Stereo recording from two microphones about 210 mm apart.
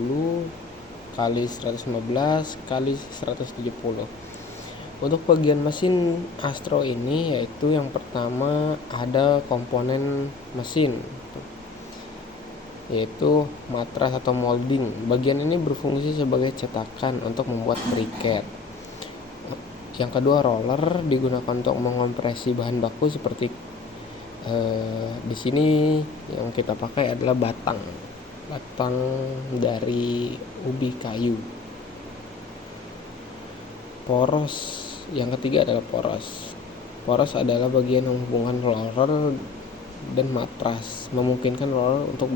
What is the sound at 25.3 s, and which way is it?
Speech, 25° left (ahead or behind).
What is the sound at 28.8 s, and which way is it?
Speech, 20° left (ahead or behind).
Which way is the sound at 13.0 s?
20° left (ahead or behind).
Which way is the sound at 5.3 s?
20° left (ahead or behind).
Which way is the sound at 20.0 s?
20° left (ahead or behind).